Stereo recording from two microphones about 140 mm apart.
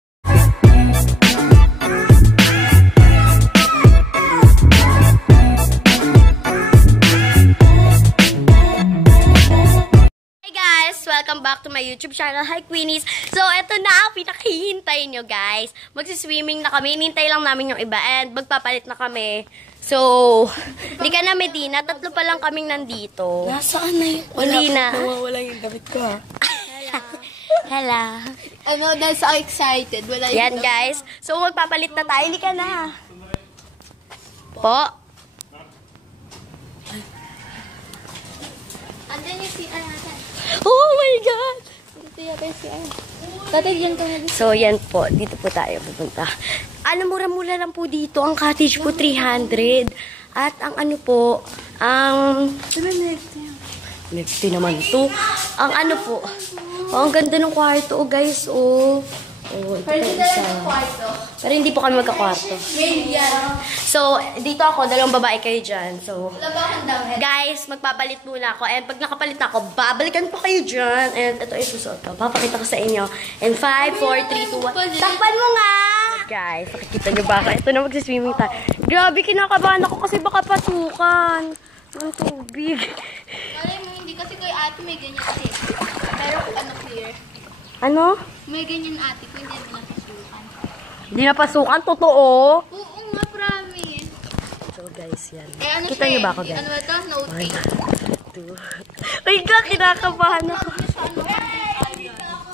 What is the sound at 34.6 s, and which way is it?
A woman's voice, 10° left (ahead or behind).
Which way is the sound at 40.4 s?
10° left (ahead or behind).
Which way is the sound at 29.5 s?
60° left (ahead or behind).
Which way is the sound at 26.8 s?
25° left (ahead or behind).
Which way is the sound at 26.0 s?
25° left (ahead or behind).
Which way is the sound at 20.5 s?
15° left (ahead or behind).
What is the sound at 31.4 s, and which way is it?
A woman's voice, 15° left (ahead or behind).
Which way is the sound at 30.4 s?
5° left (ahead or behind).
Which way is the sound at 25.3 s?
70° left (ahead or behind).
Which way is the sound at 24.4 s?
10° right (ahead or behind).